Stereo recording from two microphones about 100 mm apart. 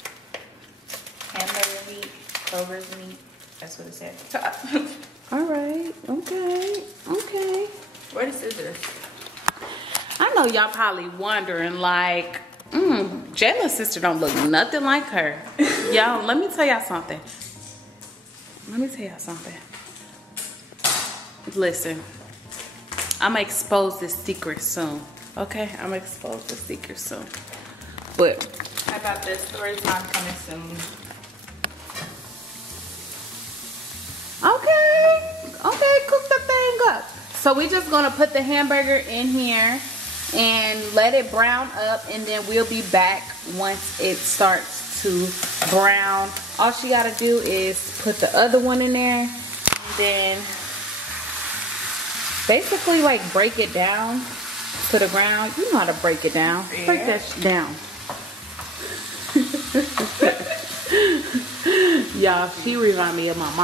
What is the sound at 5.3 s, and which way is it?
Speech, 35° right (ahead or behind).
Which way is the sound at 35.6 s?
35° right (ahead or behind).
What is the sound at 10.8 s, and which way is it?
Speech, 15° right (ahead or behind).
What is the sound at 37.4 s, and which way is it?
Speech, 30° right (ahead or behind).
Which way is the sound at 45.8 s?
35° right (ahead or behind).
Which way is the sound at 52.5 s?
40° right (ahead or behind).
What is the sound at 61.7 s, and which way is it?
Speech, 50° right (ahead or behind).